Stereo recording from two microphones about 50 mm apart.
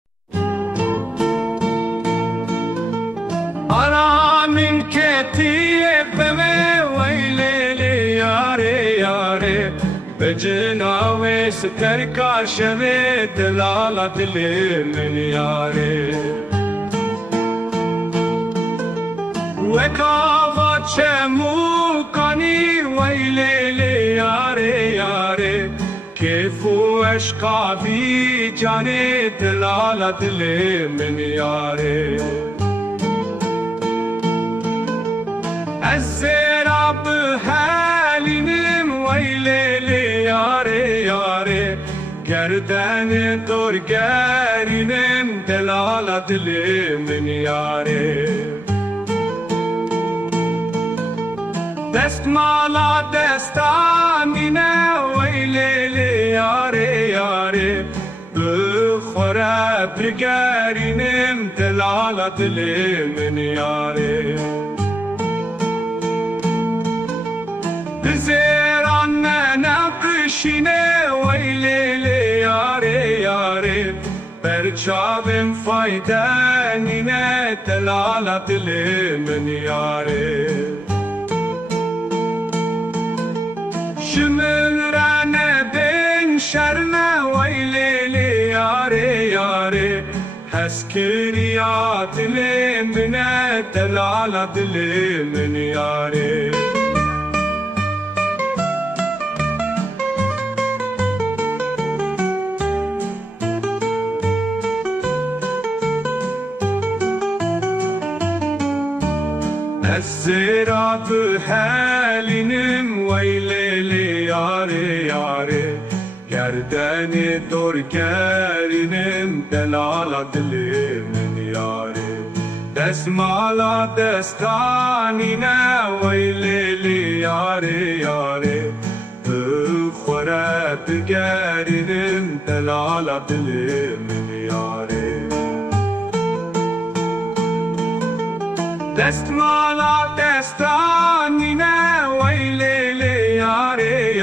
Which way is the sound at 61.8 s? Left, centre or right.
Right.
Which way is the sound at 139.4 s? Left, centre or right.
Centre.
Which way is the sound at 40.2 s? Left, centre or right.
Right.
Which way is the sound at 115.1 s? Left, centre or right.
Right.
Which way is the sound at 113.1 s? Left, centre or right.
Right.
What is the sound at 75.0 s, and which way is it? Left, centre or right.
Music, right.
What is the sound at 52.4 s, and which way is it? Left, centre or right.
Music, centre.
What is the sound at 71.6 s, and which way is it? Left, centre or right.
Music, centre.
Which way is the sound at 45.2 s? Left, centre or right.
Right.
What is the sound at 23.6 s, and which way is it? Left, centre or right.
Music, right.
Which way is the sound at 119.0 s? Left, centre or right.
Right.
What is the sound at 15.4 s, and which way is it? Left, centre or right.
Mantra, right.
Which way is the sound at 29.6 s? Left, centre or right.
Right.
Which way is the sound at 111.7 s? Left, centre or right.
Centre.